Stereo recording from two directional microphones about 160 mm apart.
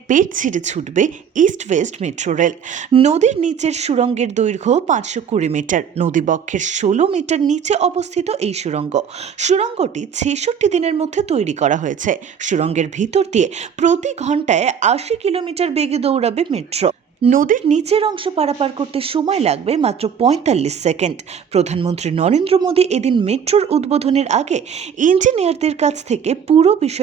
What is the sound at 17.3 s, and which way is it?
A woman's voice, 55° right (ahead or behind).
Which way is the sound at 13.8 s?
45° right (ahead or behind).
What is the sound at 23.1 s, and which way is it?
A woman's voice, 30° right (ahead or behind).